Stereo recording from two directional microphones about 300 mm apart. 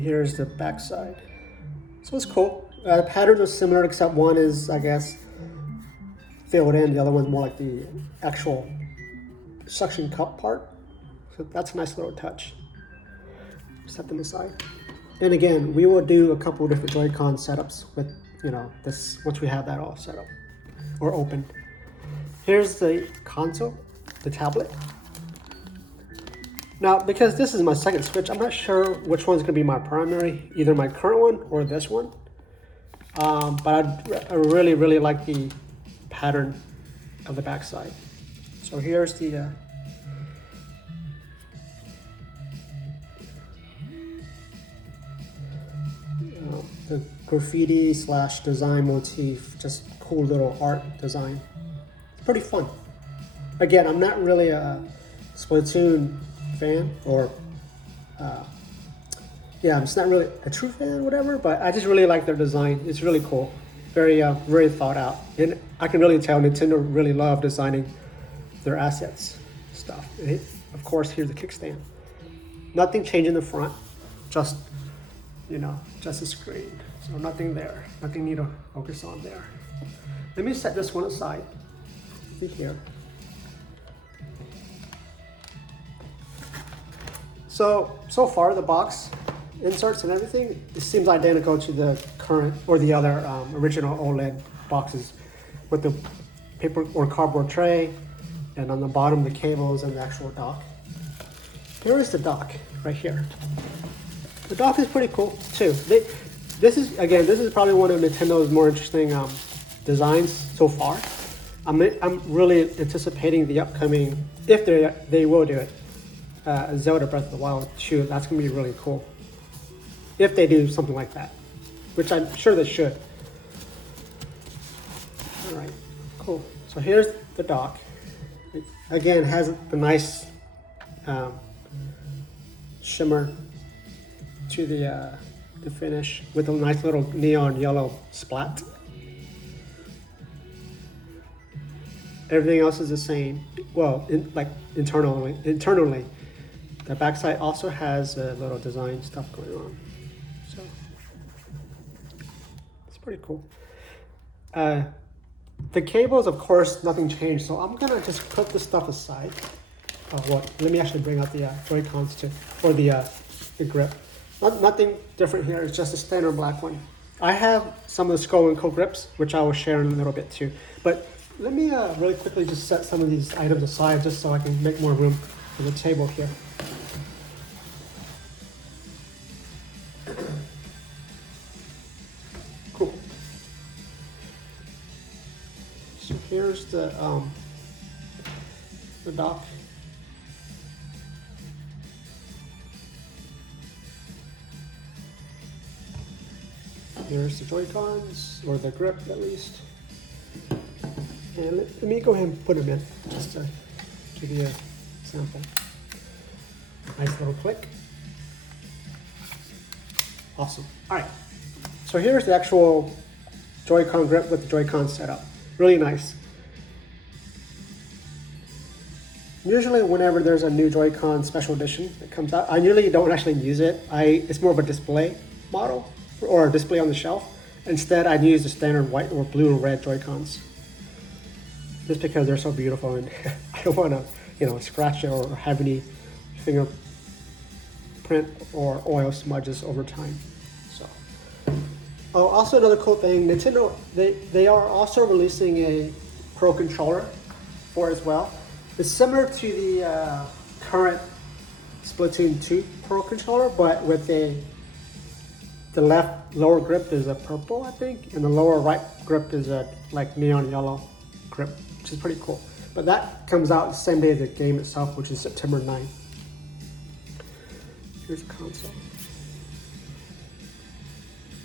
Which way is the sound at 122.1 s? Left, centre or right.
Centre.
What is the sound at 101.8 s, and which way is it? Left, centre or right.
Speech, centre.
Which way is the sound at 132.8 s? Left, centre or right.
Centre.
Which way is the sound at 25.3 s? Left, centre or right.
Centre.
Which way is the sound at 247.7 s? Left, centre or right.
Centre.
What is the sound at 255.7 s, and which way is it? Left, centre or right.
Speech, centre.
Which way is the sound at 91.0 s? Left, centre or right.
Centre.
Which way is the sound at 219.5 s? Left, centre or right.
Centre.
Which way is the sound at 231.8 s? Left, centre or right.
Centre.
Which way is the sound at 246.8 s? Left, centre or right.
Centre.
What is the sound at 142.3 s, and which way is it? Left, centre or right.
Speech, centre.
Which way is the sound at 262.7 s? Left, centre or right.
Centre.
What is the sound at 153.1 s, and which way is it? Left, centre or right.
Speech, centre.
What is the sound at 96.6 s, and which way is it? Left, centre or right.
Speech, centre.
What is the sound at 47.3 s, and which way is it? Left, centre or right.
Speech, centre.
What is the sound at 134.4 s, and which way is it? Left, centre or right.
Speech, centre.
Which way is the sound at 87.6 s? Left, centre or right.
Centre.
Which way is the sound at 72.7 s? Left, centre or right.
Centre.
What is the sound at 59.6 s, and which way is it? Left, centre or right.
Speech, centre.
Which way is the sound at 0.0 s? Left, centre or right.
Centre.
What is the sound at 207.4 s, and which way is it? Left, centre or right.
Stir, right.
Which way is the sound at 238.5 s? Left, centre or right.
Centre.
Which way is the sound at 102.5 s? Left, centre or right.
Centre.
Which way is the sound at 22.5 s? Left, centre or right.
Centre.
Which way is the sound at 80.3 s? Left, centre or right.
Centre.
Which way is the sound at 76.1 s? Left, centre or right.
Centre.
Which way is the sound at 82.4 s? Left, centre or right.
Centre.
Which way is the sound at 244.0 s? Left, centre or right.
Right.